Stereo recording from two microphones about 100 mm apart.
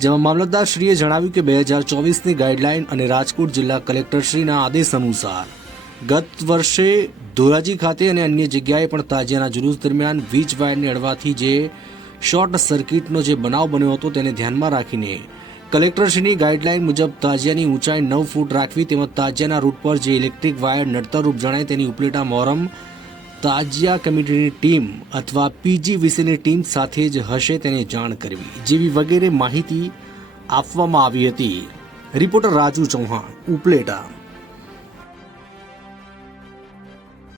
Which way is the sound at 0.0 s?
40° right (ahead or behind).